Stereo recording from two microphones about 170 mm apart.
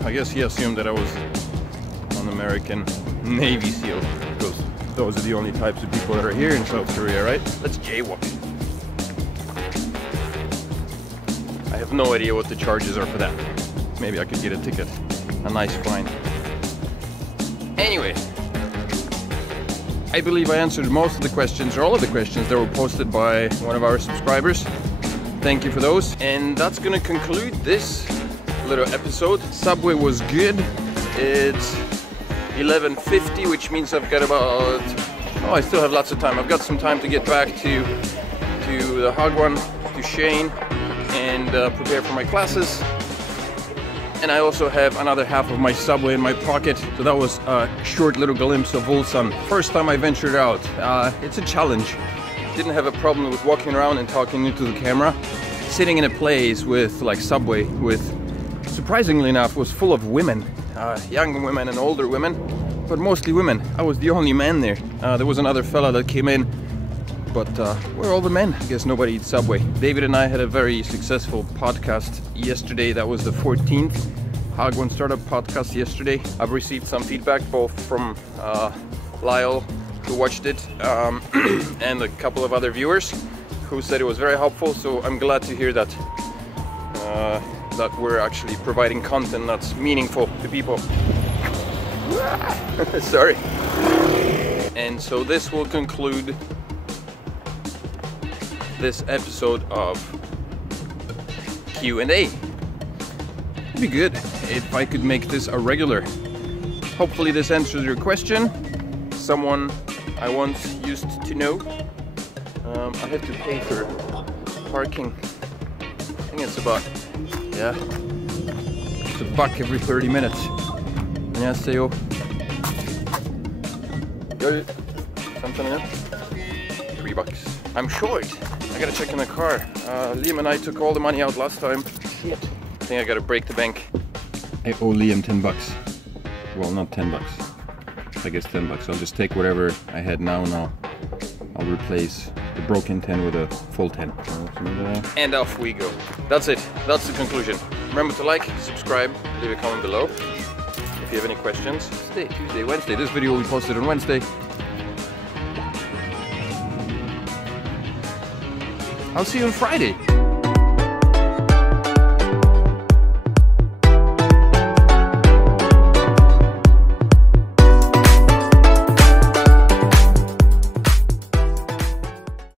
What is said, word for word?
I guess he assumed that I was an American Navy SEAL, because those are the only types of people that are here in South Korea, right? Let's jaywalk. I have no idea what the charges are for that. Maybe I could get a ticket, a nice fine. Anyway, I believe I answered most of the questions, or all of the questions that were posted by one of our subscribers. Thank you for those. And that's gonna conclude this little episode. Subway was good. It's eleven fifty, which means I've got about, oh, I still have lots of time. I've got some time to get back to to the Hagwon, to Shane, and uh, prepare for my classes. And I also have another half of my Subway in my pocket. So that was a short little glimpse of Ulsan. First time I ventured out. Uh, it's a challenge. Didn't have a problem with walking around and talking into the camera. Sitting in a place with like Subway with, surprisingly enough, was full of women. Uh, young women and older women, but mostly women. I was the only man there. Uh, there was another fella that came in, but uh, we're all the men. I guess nobody eats Subway. David and I had a very successful podcast yesterday. That was the fourteenth Hagwon Startup podcast yesterday. I've received some feedback both from uh, Lyle, who watched it, um, and a couple of other viewers who said it was very helpful. So I'm glad to hear that. Uh, that we're actually providing content that's meaningful to people. Sorry. And so this will conclude this episode of Q and A. It'd be good if I could make this a regular. Hopefully this answers your question. Someone I once used to know. Um, I have to pay for parking. I think it's about Yeah, it's a buck every thirty minutes. 안녕하세요. 여기 something Three bucks. I'm short. I gotta check in the car. Uh, Liam and I took all the money out last time. Shit. I think I gotta break the bank. I owe Liam ten bucks. Well, not ten bucks. I guess ten bucks. I'll just take whatever I had now and I'll, I'll replace the broken ten with a full ten. And off we go. That's it. That's the conclusion. Remember to like, subscribe, leave a comment below. If you have any questions, Tuesday, Tuesday, Wednesday. This video will be posted on Wednesday. I'll see you on Friday.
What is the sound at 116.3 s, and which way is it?
Speech, centre (ahead or behind).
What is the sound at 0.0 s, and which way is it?
Speech, centre (ahead or behind).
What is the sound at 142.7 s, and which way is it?
Speech, centre (ahead or behind).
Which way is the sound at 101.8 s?
Centre (ahead or behind).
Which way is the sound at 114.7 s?
Centre (ahead or behind).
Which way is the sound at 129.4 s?
5° right (ahead or behind).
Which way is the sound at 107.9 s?
5° right (ahead or behind).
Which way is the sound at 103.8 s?
Centre (ahead or behind).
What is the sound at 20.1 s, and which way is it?
Speech, centre (ahead or behind).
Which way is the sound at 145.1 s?
Centre (ahead or behind).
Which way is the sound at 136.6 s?
Centre (ahead or behind).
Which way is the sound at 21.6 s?
Centre (ahead or behind).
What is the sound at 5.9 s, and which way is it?
Speech, centre (ahead or behind).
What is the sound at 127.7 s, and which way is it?
Speech, centre (ahead or behind).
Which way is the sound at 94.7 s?
Centre (ahead or behind).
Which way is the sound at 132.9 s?
Centre (ahead or behind).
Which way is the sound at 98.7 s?
5° right (ahead or behind).